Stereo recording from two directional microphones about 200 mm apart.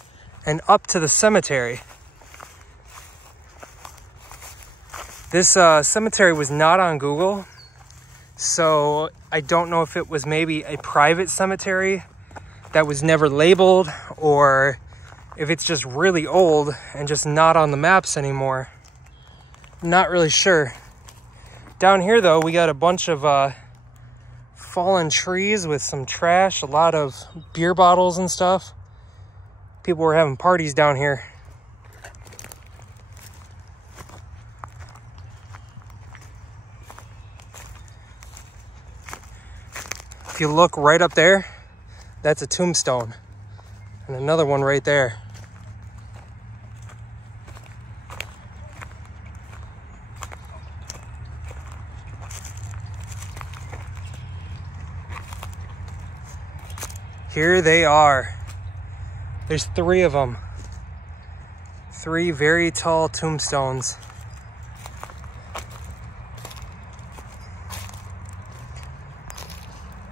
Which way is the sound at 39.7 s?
5° left (ahead or behind).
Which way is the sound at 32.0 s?
5° left (ahead or behind).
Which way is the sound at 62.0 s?
10° left (ahead or behind).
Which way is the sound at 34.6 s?
5° left (ahead or behind).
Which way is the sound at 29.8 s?
10° left (ahead or behind).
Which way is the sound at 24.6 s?
10° left (ahead or behind).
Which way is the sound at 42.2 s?
15° left (ahead or behind).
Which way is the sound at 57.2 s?
15° left (ahead or behind).